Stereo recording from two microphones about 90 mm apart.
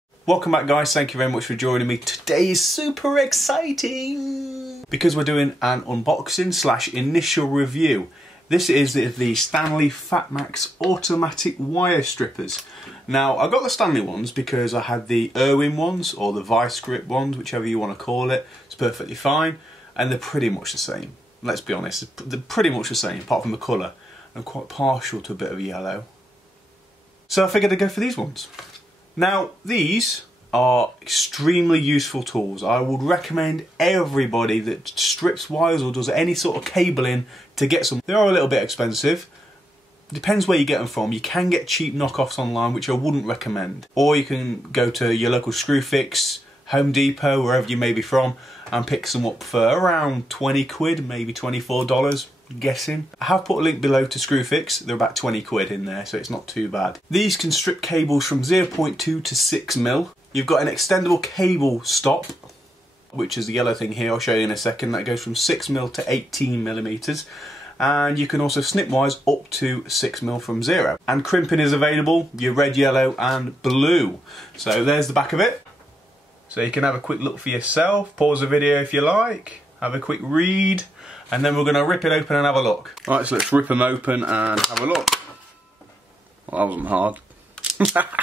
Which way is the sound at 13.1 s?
Centre (ahead or behind).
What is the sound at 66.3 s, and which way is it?
Speech, centre (ahead or behind).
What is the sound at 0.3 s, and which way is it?
Speech, centre (ahead or behind).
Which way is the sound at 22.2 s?
Centre (ahead or behind).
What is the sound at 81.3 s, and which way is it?
Speech, centre (ahead or behind).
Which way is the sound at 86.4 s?
15° right (ahead or behind).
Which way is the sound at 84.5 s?
Centre (ahead or behind).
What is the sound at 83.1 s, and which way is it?
Speech, 15° right (ahead or behind).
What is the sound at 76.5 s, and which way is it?
Speech, 10° right (ahead or behind).